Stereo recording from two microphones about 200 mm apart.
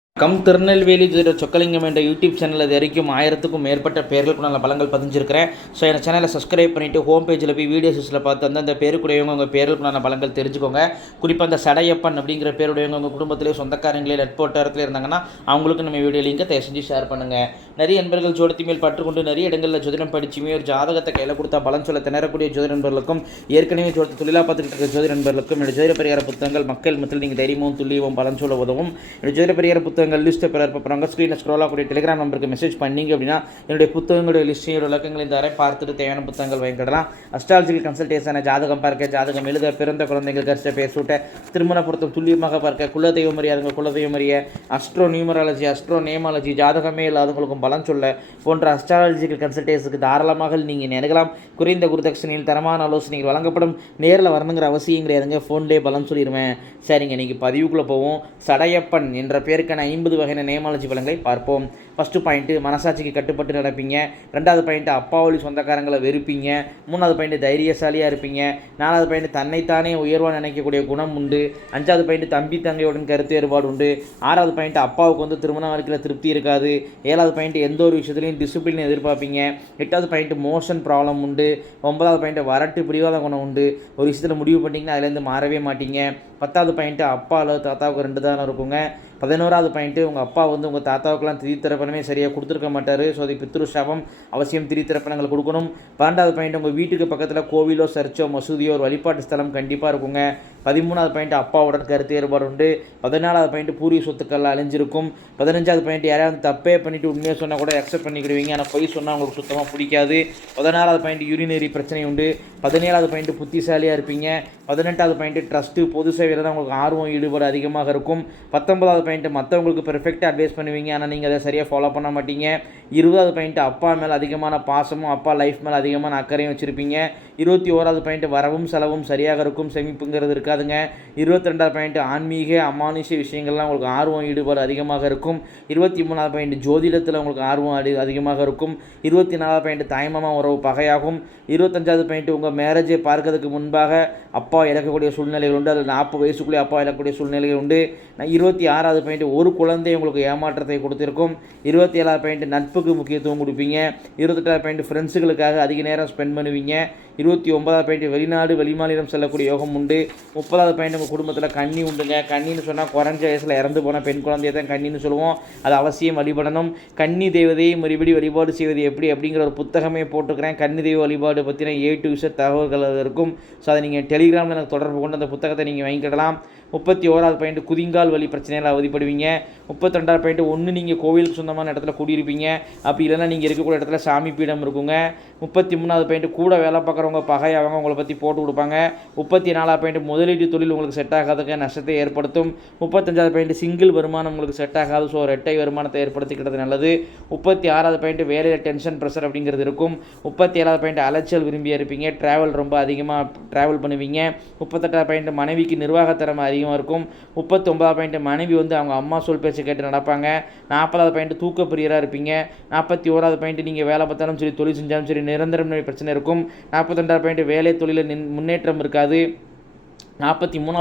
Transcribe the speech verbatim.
Come Tirunelveli ஜோதிடர் சொக்கலிங்கம் என்ற YouTube channel இது வரைக்கும் ஆயிரத்துக்கும் மேற்பட்ட பேர்களுக்கு நல்ல பலங்கள் பதிஞ்சிருக்கிறேன். ஸோ என் சேனலை சப்ஸ்கிரைப் பண்ணிவிட்டு ஹோம் பேஜில் போய் வீடியோஸில் பார்த்து அந்தந்த பேருக்குடையவங்க உங்கள் பேர்களுக்கு நல்ல பலங்கள் தெரிஞ்சுக்கோங்க. குறிப்பாக அந்த சடையப்பன் அப்படிங்கிற பேருடையவங்க உங்கள் குடும்பத்திலே சொந்தக்காரங்களே நட்போட்டாரத்தில் இருந்தாங்கன்னா அவங்களுக்கு நம்ம வீடியோ லிங்கை தயவு செஞ்சு ஷேர் பண்ணுங்கள். நிறைய நண்பர்கள் ஜோதிடத்தி மேல் பற்றுக்கொண்டு நிறைய இடங்களில் ஜோதிடம் படிச்சுமே ஒரு ஜாதகத்தை கையில் கொடுத்தா பலன் சொல்ல திணறக்கூடிய ஜோதிட நண்பர்களுக்கும் ஏற்கனவே ஜோதி தொழிலாக பார்த்துக்கிட்டு இருக்க ஜோதிட நண்பர்களுக்கும் என்னுடைய ஜோதிட பரிகார புத்தகங்கள் மக்கள் மத்தியில் நீங்கள் தைரியமும் துல்லியமும் பலன் சொல்ல உதவும். என்னுடைய ஜோதிட பரிகார புத்தகங்கள் லிஸ்ட்டை பெற இருப்பாங்க. ஸ்க்ரீனில் ஸ்க்ரோல் ஆகக்கூடிய டெலிகிராம் நம்பருக்கு மெசேஜ் பண்ணிங்க அப்படின்னா என்னுடைய புத்தகங்களுடைய லிஸ்ட்டையும் விளக்கங்களையும் தர பார்த்துட்டு தேவையான புத்தகங்கள் வாங்கிடலாம். அஸ்ட்ராலஜிக்கல் கன்சல்டேஷனை ஜாதகம் பார்க்க, ஜாதகம் எழுத, பிறந்த குழந்தைகள் கருத்தை பேசூட்ட, திருமண பொருத்தம் துல்லியமாக பார்க்க, குலதெய்வம் அறியாதவங்க குலதெய்வம் அறிய, அஸ்ட்ரோ நியூமராலஜி, அஸ்ட்ரோ நேமாலஜி, ஜாதகமே இல்லாதவங்களுக்கும் பலன் சொல்ல போன்ற அஸ்ட்ராலஜிக்கல் கன்சல்டேஷனுக்கு தாராளமாக நீங்கள் நினைக்கலாம். குறைந்த குருதட்சணையில் தரமான ஆலோசனைகள் வழங்கப்படும். நேரில் வரணுங்கிற அவசியம் கிடையாதுங்க, ஃபோன்லேயே பலன் சொல்லிடுவேன். சரிங்க, இன்றைக்கி பதிவுக்குள்ளே போவோம். சடையப்பன் என்ற பேருக்கான ஐம்பது வகையான நேமாலஜி பலன்களை பார்ப்போம். ஃபஸ்ட்டு பாயிண்ட்டு, மனசாட்சிக்கு கட்டுப்பட்டு நடப்பீங்க. ரெண்டாவது பாயிண்ட்டு, அப்பாவளி சொந்தக்காரங்களை வெறுப்பீங்க. மூணாவது பாயிண்ட்டு, தைரியசாலியாக இருப்பீங்க. நாலாவது பாயிண்ட்டு, தன்னைத்தானே உயர்வாக நினைக்கக்கூடிய குணம் உண்டு. அஞ்சாவது பாயிண்ட்டு, தம்பி தங்கையுடன் கருத்து வேறுபாடு உண்டு. ஆறாவது பாயிண்ட்டு, அப்பாவுக்கு வந்து திருமண வாழ்க்கையில் திருப்தி இருக்காது. ஏழாவது பாயிண்ட்டு, எந்த ஒரு விஷயத்துலையும் டிசிப்ளின் எதிர்பார்ப்பீங்க. எட்டாவது பாயிண்ட்டு, மோஷன் ப்ராப்ளம் உண்டு. ஒன்பதாவது பாயிண்ட்டு, வரட்டு பிடிவாத குணம் உண்டு. ஒரு விஷயத்தில் முடிவு பண்ணிங்கன்னா அதுலேருந்து மாறவே மாட்டீங்க. பத்தாவது பாயிண்ட்டு, அப்பா அளவு தாத்தாவுக்கு ரெண்டு தானே இருக்குங்க. பதினோராவது பாயிண்ட்டு, உங்கள் அப்பா வந்து உங்கள் தாத்தாவுக்கெல்லாம் திரித்திரப்பணமே சரியாக கொடுத்துருக்க மாட்டார். ஸோ அது பித்ரு சாபம், அவசியம் திரித்திரப்பணங்கள் கொடுக்கணும். பன்னெண்டாவது பாயிண்ட், உங்கள் வீட்டுக்கு பக்கத்தில் கோவிலோ சர்ச்சோ மசூதியோ ஒரு வழிபாட்டு ஸ்தலம் கண்டிப்பாக இருக்குங்க. பதிமூணாவது பாயிண்ட், அப்பாவுடன் கருத்து ஏற்பாடு உண்டு. பதினாலாவது பாயிண்ட், பூர்வீக சொத்துக்கள் அழிஞ்சிருக்கும். பதினஞ்சாவது பாயிண்ட், யாராவது தப்பே பண்ணிவிட்டு உண்மையாக சொன்னால் கூட அக்செப்ட் பண்ணிக்கிடுவீங்க, ஆனால் பொய் சொன்னால் உங்களுக்கு சுத்தமாக பிடிக்காது. பதினாறாவது பாயிண்ட், யூரினரி பிரச்சனை உண்டு. பதினேழாவது பாயிண்ட், புத்திசாலியாக இருப்பீங்க. பதினெட்டாவது பாயிண்ட், ட்ரஸ்ட்டு பொது சேவையில் தான் உங்களுக்கு ஆர்வம் ஈடுபாடு அதிகமாக இருக்கும். பத்தொன்பதாவது பாயிண்ட்டு, மற்றவங்களுக்கு பெர்ஃபெக்டாக அட்வைஸ் பண்ணுவீங்க, ஆனால் நீங்கள் அதை சரியாக ஃபாலோ பண்ண மாட்டீங்க. இருபதாவது பாயிண்ட்டு, அப்பா மேலே அதிகமான பாசமும் அப்பா லைஃப் மேலே அதிகமான அக்கறையும் வச்சுருப்பீங்க. இருபத்தி ஓராவது பாயிண்ட்டு, வரவும் செலவும் சரியாக இருக்கும், சேமிப்புங்கிறது இருக்காதுங்க. இருபத்தி ரெண்டாவது பாயிண்ட்டு, ஆன்மீக அமானுஷ விஷயங்கள்லாம் உங்களுக்கு ஆர்வம் ஈடுபாடு அதிகமாக இருக்கும். இருபத்தி மூணாவது பாயிண்ட், ஜோதிடத்தில் உங்களுக்கு ஆர்வம் அடி அதிகமாக இருக்கும். இருபத்தி நாலாவது பாயிண்ட், தாய்மாமா உறவு பகையாகும். இருபத்தஞ்சாவது பாயிண்ட்டு, உங்கள் மேரேஜை பார்க்கறதுக்கு முன்பாக அப்பா இழக்கக்கூடிய சூழ்நிலைகள் உண்டு. அதில் நாற்பது வயசுக்குள்ளே அப்பா இழக்கக்கூடிய சூழ்நிலைகள் உண்டு. இருபத்தி ஆறாவது பாயிண்ட், ஒரு குழந்தை உங்களுக்கு ஏமாற்றத்தை கொடுத்திருக்கும். இருபத்தி ஏழாவது பாயிண்ட், நட்புக்கு முக்கியத்துவம் கொடுப்பீங்க. இருபத்தெட்டாவது பாயிண்ட், ஃப்ரெண்ட்ஸுகளுக்காக அதிக நேரம் ஸ்பெண்ட் பண்ணுவீங்க. இருபத்தி ஒன்பதாவது பாயிண்ட், வெளிநாடு வெளிமாநிலம் செல்லக்கூடிய யோகம் உண்டு. முப்பதாவது பாயிண்ட், உங்கள் குடும்பத்தில் கன்னி உண்டுங்க. கன்னின்னு சொன்னால் குறைஞ்ச வயசில் இறந்து போன பெண் குழந்தையை தான் கன்னின்னு சொல்லுவோம். அது அவசியம் வழிபடணும். கன்னி தெய்வதையை மறுபடி வழிபாடு செய்வது எப்படி அப்படிங்கிற ஒரு புத்தகமே போட்டுக்கிறேன். கன்னி தெய்வ வழிபாடு பற்றின ஏ டு விஷ தகவல்கள் அது இருக்கும். ஸோ அதை நீங்கள் டெலிகிராமில் எனக்கு தொடர்பு கொண்டு அந்த புத்தகத்தை நீங்கள் வாங்கிக்கிடலாம். முப்பத்தி ஓராவது பாயிண்ட், குதிங்கால் வலி பிரச்சனையில் அவதிப்படுவீங்க. முப்பத்தி ரெண்டாவது பாயிண்ட், ஒன்று நீங்கள் கோவிலுக்கு சொந்தமான இடத்துல குடியிருப்பீங்க, அப்படி இல்லைன்னா நீங்கள் இருக்கக்கூடிய இடத்துல சாமி பீடம் இருக்குங்க. முப்பத்தி மூணாவது பாயிண்ட், கூட வேலை பார்க்குறவங்க பகையாவங்க உங்களை பற்றி போட்டு கொடுப்பாங்க. முப்பத்தி நாலாவது பாயிண்ட், முதலீட்டு தொழில் உங்களுக்கு செட் ஆகாதுங்க, நஷ்டத்தை ஏற்படுத்தும். முப்பத்தஞ்சாவது பாயிண்ட், சிங்கிள் வருமானம் உங்களுக்கு செட் ஆகாது, ஸோ ரெட்டை வருமானத்தை ஏற்படுத்திக்கிறது நல்லது. முப்பத்தி ஆறாவது பாயிண்ட், வேலையில் டென்ஷன் ப்ரெஷர் அப்படிங்கிறது இருக்கும். முப்பத்தி ஏழாவது பாயிண்ட், அலைச்சல் விரும்பியாக இருப்பீங்க, ட்ராவல் ரொம்ப அதிகமாக ட்ராவல் பண்ணுவீங்க. முப்பத்தெட்டாவது பாயிண்ட், மனைவிக்கு நிர்வாகத்திறமை அதிகமாக இருக்கும். முப்பத்தி ஒன்பதாவது பாயிண்ட், மனைவி வந்து அவங்க அம்மா சொல் பேச்சு கேட்டு நடப்பாங்க. நாற்பதாவது பாயிண்ட், தூக்க பிரியராக இருப்பீங்க. நாற்பத்தி ஓராவது பாயிண்ட், நீங்கள் வேலை பார்த்தாலும் சரி தொழில் செஞ்சாலும் சரி நிரந்தரம் பிரச்சனை இருக்கும். நாற்பத்தி ரெண்டாவது பாயிண்ட், வேலை தொழிலில் முன்னேற்றம் இருக்காது. நாற்பத்தி மூணாவது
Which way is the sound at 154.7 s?
10° left (ahead or behind).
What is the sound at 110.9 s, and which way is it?
Speech, 10° left (ahead or behind).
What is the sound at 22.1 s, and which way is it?
A man's voice, 15° left (ahead or behind).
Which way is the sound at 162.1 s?
20° left (ahead or behind).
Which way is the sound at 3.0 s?
15° left (ahead or behind).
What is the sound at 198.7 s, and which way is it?
Speech, centre (ahead or behind).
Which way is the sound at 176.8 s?
Centre (ahead or behind).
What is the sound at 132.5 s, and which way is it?
Speech, 10° left (ahead or behind).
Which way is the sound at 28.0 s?
15° left (ahead or behind).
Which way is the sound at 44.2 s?
10° left (ahead or behind).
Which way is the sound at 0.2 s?
25° left (ahead or behind).